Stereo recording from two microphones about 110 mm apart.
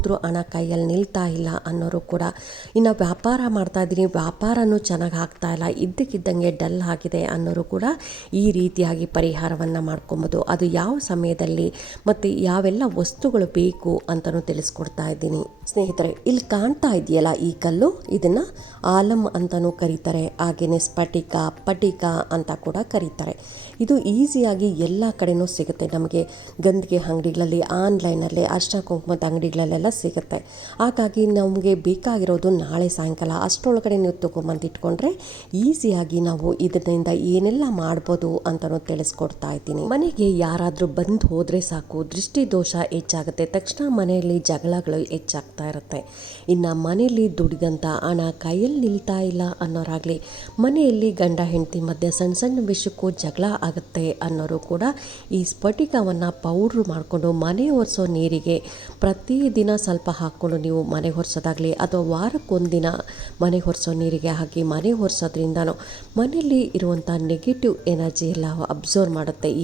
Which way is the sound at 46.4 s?
55° right (ahead or behind).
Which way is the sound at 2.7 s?
45° right (ahead or behind).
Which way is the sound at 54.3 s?
35° right (ahead or behind).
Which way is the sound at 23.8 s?
45° right (ahead or behind).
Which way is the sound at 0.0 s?
50° right (ahead or behind).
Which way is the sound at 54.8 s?
50° right (ahead or behind).